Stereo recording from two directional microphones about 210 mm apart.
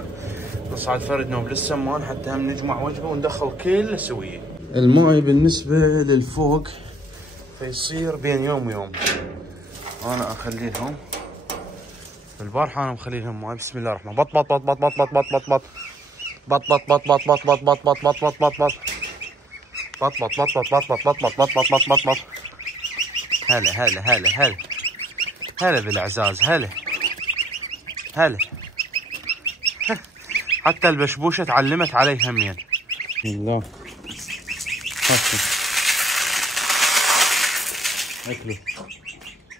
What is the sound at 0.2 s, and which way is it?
A man's voice, 10° right (ahead or behind).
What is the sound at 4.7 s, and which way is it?
A man's voice, 20° right (ahead or behind).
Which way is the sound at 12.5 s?
5° right (ahead or behind).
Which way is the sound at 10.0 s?
10° right (ahead or behind).